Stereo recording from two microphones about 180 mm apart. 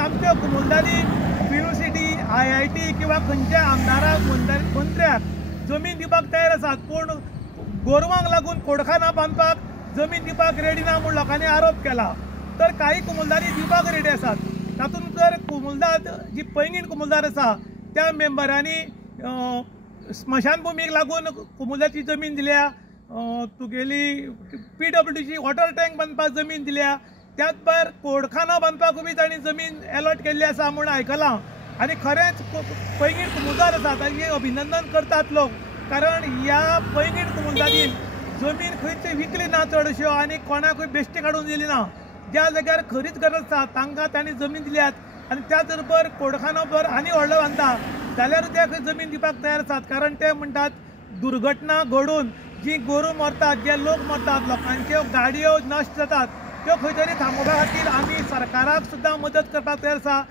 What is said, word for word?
आमच्या मुंदाली university I I T किंवा खंयच्या आमदाराक मंत्र्याक जमीन दिवपाक तयार आसात, पूण गोरवांक लागून कोडखाना बांदपाक जमीन दिवपाक रेडी ना म्हूण लोकांनी आरोप केला. तर काही कुमुलदारी दिवपाक रेडी आसात. तातूंत जर कुमुलदार जी पैंगीण कुमुलदार आसा त्या मेंबरांनी स्मशानभुमीक लागून कुमुलदाची जमीन दिल्या, तुगेली पी डब्ल्यू डीची वॉटर टँक बांदपाक जमीन दिल्या, त्याच भायर कोडखाना बांदपाक बी तांणी जमीन अलॉट केल्ली आसा म्हूण आयकलां. आनी खरेंच पैंगीण कुमुलदार आसा तांचें अभिनंदन करतात लोक, कारण ह्या पैंगीण कुमुलदारीन जमीन खंयच विकली ना चडश्यो आनी कोणाकूय बेश्टे काडून दिली ना. ज्या जाग्यार खरीच गरज आसा तांकां तांणी जमीन दिल्यात आनी त्याच बरोबर कोडखानो भर आनी व्हडलो बांदता जाल्यार त्या जमीन दिवपाक तयार आसात. कारण ते म्हणटात दुर्घटना घडून जी गोरू मरतात, जे लोक मरतात, लोकांच्यो गाडयो नश्ट जातात, त्यो खंय तरी थांबोवपा खातीर आमी सरकाराक सुद्दां मदत करपाक तयार आसा.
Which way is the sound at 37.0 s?
75° left (ahead or behind).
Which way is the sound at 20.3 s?
15° left (ahead or behind).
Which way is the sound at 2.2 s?
15° left (ahead or behind).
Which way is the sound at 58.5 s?
15° left (ahead or behind).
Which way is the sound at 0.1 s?
65° left (ahead or behind).